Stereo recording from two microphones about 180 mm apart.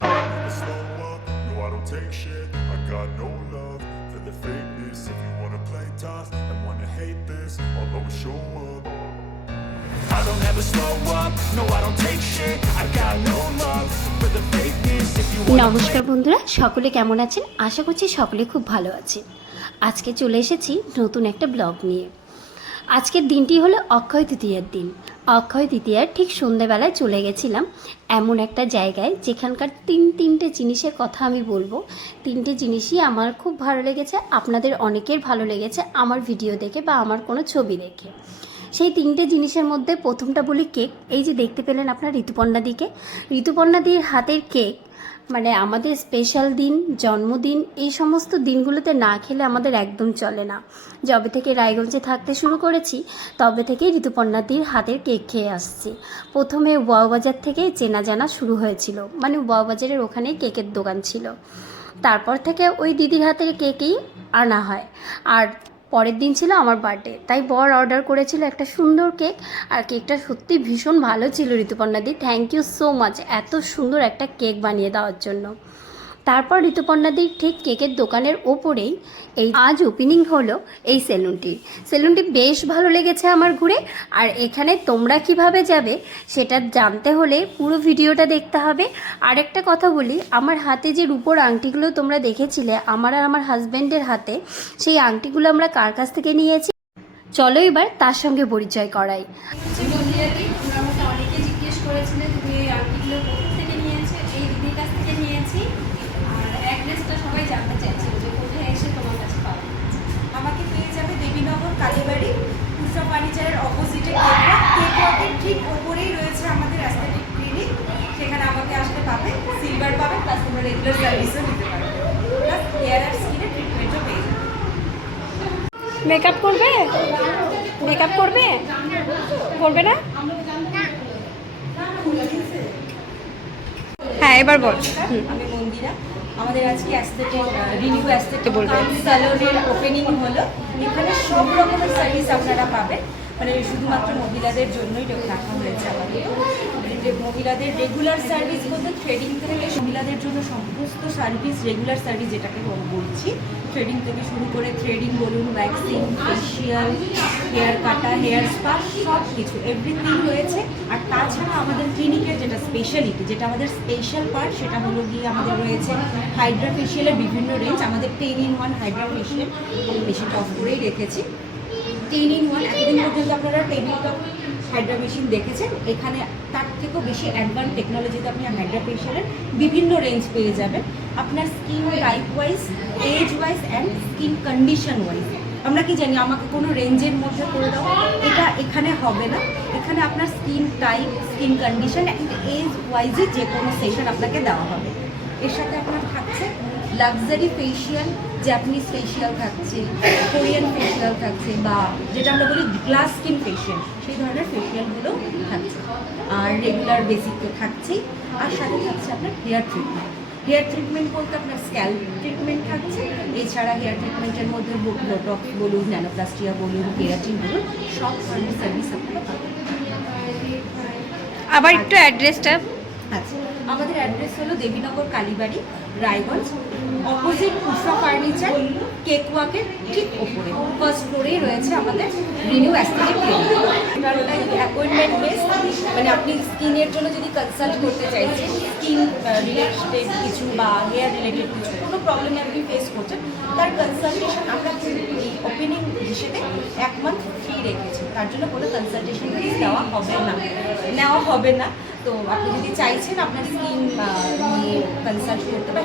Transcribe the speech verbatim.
Take shit, I got no love for the fakeness. If you wanna play tough and wanna hate this, I'll always show up. I don't ever slow up, no I don't take shit. I got no love for the fakeness. If you wanna নমস্কার বন্ধুরা, সকলে কেমন আছেন? আশা করছি সকলে খুব ভালো আছেন। আজকে চলে এসেছি নতুন একটা ব্লগ নিয়ে। আজকের দিনটি হলো অক্ষয় তৃতীয়ার দিন। অক্ষয় তৃতীয়ার ঠিক সন্ধ্যাবেলায় চলে গেছিলাম এমন একটা জায়গায় যেখানকার তিন তিনটে জিনিসের কথা আমি বলবো। তিনটে জিনিসই আমার খুব ভালো লেগেছে, আপনাদের অনেকের ভালো লেগেছে আমার ভিডিও দেখে বা আমার কোনো ছবি দেখে। সেই তিনটে জিনিসের মধ্যে প্রথমটা বলি কেক। এই যে দেখতে পেলেন আপনার ঋতুপর্ণাদিকে, ঋতুপর্ণাদির হাতের কেক মানে আমাদের স্পেশাল দিন, জন্মদিন, এই সমস্ত দিনগুলোতে না খেলে আমাদের একদম চলে না। যবে থেকে রায়গঞ্জে থাকতে শুরু করেছি তবে থেকেই ঋতুপর্ণাদির হাতের কেক খেয়ে আসছি। প্রথমে ওয়াওবাজার থেকে চেনা জানা শুরু হয়েছিল, মানে ওয়াওবাজারের ওখানেই কেকের দোকান ছিল। তারপর থেকে ওই দিদির হাতের কেকই আনা হয়। আর পরের দিন ছিল আমার বার্থডে, তাই বর অর্ডার করেছিল একটা সুন্দর কেক। আর কেকটা সত্যি ভীষণ ভালো ছিল। ঋতুপর্ণাদি, থ্যাংক ইউ সো মাচ এত সুন্দর একটা কেক বানিয়ে দেওয়ার জন্য। তারপর ঋতুপর্ণাদির ঠিক কেকের দোকানের ওপরেই এই আজ ওপেনিং হলো এই সেলুনটির। সেলুনটি বেশ ভালো লেগেছে আমার ঘুরে। আর এখানে তোমরা কিভাবে যাবে সেটা জানতে হলে পুরো ভিডিওটা দেখতে হবে। আর একটা কথা বলি, আমার হাতে যে রূপোর আংটিগুলো তোমরা দেখেছিলে আমার আর আমার হাজব্যান্ডের হাতে, সেই আংটিগুলো আমরা কার কাছ থেকে নিয়েছি চলো এবার তার সঙ্গে পরিচয় করাই। অনেকে জিজ্ঞেস করেছিলেন তুমি এই আংটিগুলো কোথা থেকে নিয়েছো? এই দিদির কাছ থেকে নিয়েছি। অ্যাড্রেসটা সবাই জানতে চাইছিল যে কোথায় এসে তোমার কাছে পাওয়া যাচ্ছে। আমাকে পেয়ে যাবে দেবীনগর কালীবাড়ি পুষ্পা ফার্নিচারের অপোজিটে কেক ওয়ার্কের ঠিক ওপরেই রয়েছে আমাদের অ্যাস্থেটিক ক্লিনিক। সেখানে আমাকে আসতে পাবে, সিলভার পাবে, প্লাস তোমরা রেগুলার সার্ভিসও নিতে পারবে, প্লাস হেয়ার আর স্কিনের ট্রিটমেন্টও পেয়ে যাবে। মেকআপ করবে? মেকআপ করবে? করবে না? হ্যাঁ এবার বল। আমি মন্দিরা, আমাদের আজকে অ্যাস্থেটিক রিনিউ অ্যাস্থেটিক সালনের ওপেনিং হলো। এখানে সব রকমের সার্ভিস আপনারা পাবেন, মানে শুধুমাত্র মহিলাদের জন্যই রাখা হয়েছে আমাদের। মহিলাদের রেগুলার সার্ভিস বলতে থ্রেডিং থেকে মহিলাদের জন্য সমস্ত সার্ভিস, রেগুলার সার্ভিস যেটাকে বলছি, থ্রেডিং থেকে শুরু করে থ্রেডিং বলুন, ভ্যাক্সিন, ফেশিয়াল, হেয়ার কাটা, হেয়ার স্পা, সব কিছু এভরিথিং রয়েছে। আর তাছাড়া আমাদের ক্লিনিকের যেটা স্পেশালিটি, যেটা আমাদের স্পেশাল পার্ট, সেটা হলো গিয়ে আমাদের রয়েছে হাইড্রা ফেশিয়ালের বিভিন্ন রেঞ্জ। আমাদের ten in one Hydra facial আমি বেশি টপ করেই রেখেছি। টেন ইন ওয়ান এতদিন পর্যন্ত আপনারা টেবিল টপ হাইড্রা মেশিন দেখেছেন, এখানে তার থেকেও বেশি অ্যাডভান্স টেকনোলজিতে আপনি হাইড্রা ফেশিয়ালের বিভিন্ন রেঞ্জ পেয়ে যাবেন। আপনার skin type wise, age wise and skin condition wise. আমরা কি জানি আমাকে কোনো রেঞ্জের মধ্যে করে দাও, এটা এখানে হবে না। এখানে আপনার skin type, skin condition and age ওয়াইজে যে কোনো সেশন আপনাকে দেওয়া হবে। এর সাথে আপনার থাকছে লাক্সারি ফেশিয়াল, জাপানিজ ফেশিয়াল থাকছে, কোরিয়ান ফেশিয়াল থাকছে, বা যেটা আমরা বলি গ্লাস স্কিন ফেশিয়াল, সেই ধরনের ফেশিয়ালগুলো থাকছে। আর রেগুলার বেসিক তো থাকছেই। আর সাথে থাকছে আপনার হেয়ার ট্রিটমেন্ট। হেয়ার ট্রিটমেন্ট বলতে আপনার স্ক্যাল্প ট্রিটমেন্ট থাকছে। এছাড়া হেয়ার ট্রিটমেন্টের মধ্যে বোটক্স বলুন, ন্যানোপ্লাস্টিয়া বলুন, কেরাটিন বলুন, সব ধরনের সার্ভিস আপনারা পাবেন। আবার একটু অ্যাড্রেসটা। আচ্ছা, আমাদের অ্যাড্রেস হলো দেবীনগর কালীবাড়ি, Raiganj, opposite Pushpa furniture cake ওয়াকের ঠিক ওপরে ফার্স্ট ফ্লোরেই রয়েছে আমাদের renew aesthetic clinic. Appointment base, মানে আপনি স্কিনের জন্য যদি কনসাল্ট করতে চাইছেন, স্কিন রিলেটেড কিছু বা হেয়ার রিলেটেড কিছু কোনো প্রবলেম আপনি ফেস করছেন, তার কনসালটেশন আমরা ওপেনিং হিসেবে এক মান্থ ফ্রি রেখেছি। তার জন্য কোনো কনসালটেশন ফিস দেওয়া হবে না, নেওয়া হবে না। তো আপনি যদি চাইছেন আপনার স্কিন নিয়ে কনসাল্ট করতে বা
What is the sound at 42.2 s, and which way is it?
A woman's voice, 30° right (ahead or behind).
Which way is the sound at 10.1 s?
Centre (ahead or behind).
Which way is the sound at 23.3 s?
35° right (ahead or behind).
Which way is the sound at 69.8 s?
25° right (ahead or behind).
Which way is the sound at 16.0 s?
40° right (ahead or behind).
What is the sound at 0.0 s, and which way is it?
Music, centre (ahead or behind).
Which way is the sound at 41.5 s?
20° right (ahead or behind).